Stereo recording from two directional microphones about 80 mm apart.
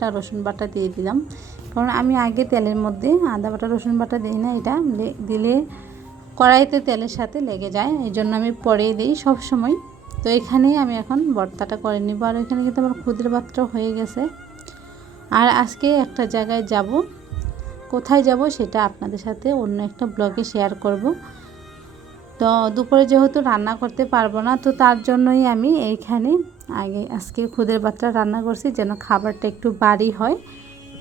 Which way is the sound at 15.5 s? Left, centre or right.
Right.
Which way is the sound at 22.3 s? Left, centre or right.
Right.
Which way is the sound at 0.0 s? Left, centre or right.
Right.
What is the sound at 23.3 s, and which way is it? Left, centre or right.
A woman's voice, right.